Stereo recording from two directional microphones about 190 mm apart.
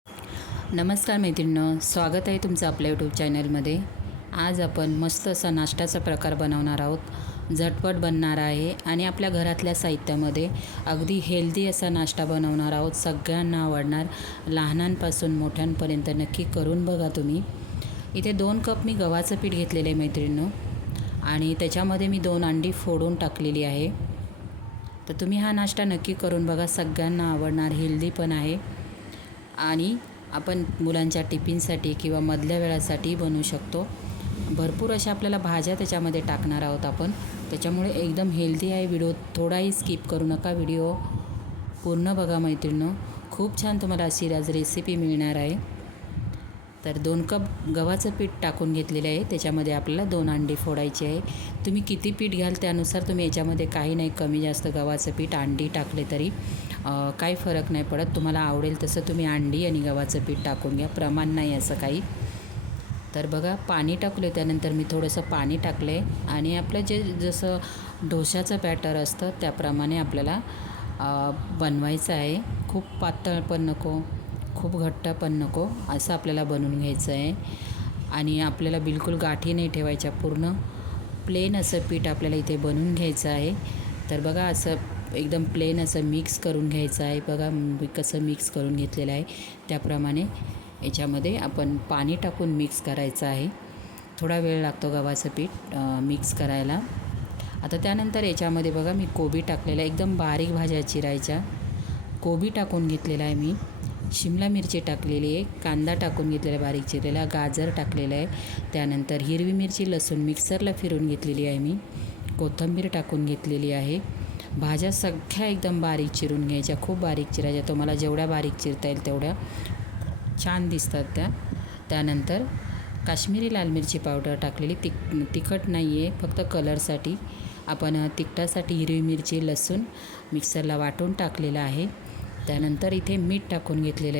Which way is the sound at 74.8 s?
55° left (ahead or behind).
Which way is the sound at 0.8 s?
60° left (ahead or behind).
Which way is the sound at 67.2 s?
55° left (ahead or behind).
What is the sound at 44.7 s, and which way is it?
Speech, 55° left (ahead or behind).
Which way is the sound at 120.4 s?
55° left (ahead or behind).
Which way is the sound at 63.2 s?
55° left (ahead or behind).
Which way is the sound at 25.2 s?
55° left (ahead or behind).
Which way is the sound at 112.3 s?
50° left (ahead or behind).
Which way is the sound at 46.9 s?
55° left (ahead or behind).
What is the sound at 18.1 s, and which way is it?
Speech, 55° left (ahead or behind).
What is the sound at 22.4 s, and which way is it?
Speech, 55° left (ahead or behind).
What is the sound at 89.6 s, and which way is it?
Speech, 55° left (ahead or behind).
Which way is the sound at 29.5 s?
55° left (ahead or behind).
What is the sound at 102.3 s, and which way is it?
Speech, 55° left (ahead or behind).